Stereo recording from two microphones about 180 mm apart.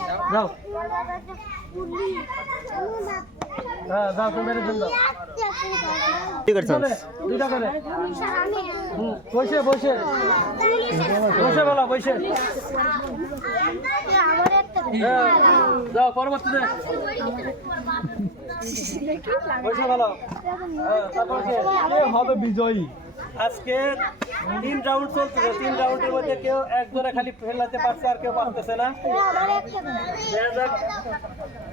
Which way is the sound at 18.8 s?
65° right (ahead or behind).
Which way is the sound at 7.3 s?
15° left (ahead or behind).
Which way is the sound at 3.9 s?
10° left (ahead or behind).